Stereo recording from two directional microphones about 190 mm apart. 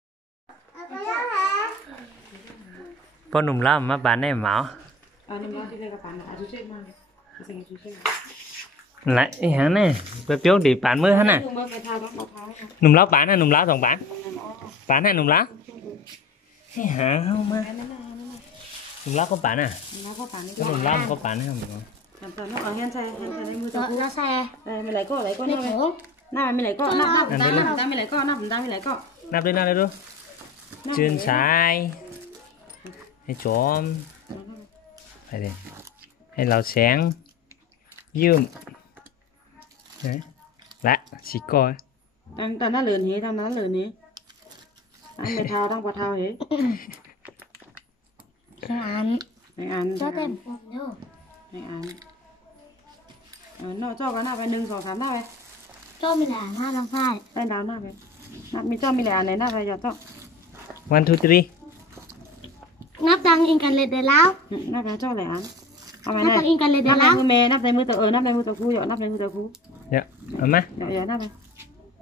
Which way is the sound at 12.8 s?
50° left (ahead or behind).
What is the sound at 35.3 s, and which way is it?
Speech, 50° left (ahead or behind).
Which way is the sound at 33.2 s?
50° left (ahead or behind).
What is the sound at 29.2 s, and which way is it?
Speech, 50° left (ahead or behind).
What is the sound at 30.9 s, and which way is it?
Speech, 50° left (ahead or behind).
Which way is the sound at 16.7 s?
40° left (ahead or behind).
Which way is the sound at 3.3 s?
5° left (ahead or behind).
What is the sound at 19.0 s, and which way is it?
Speech, 40° left (ahead or behind).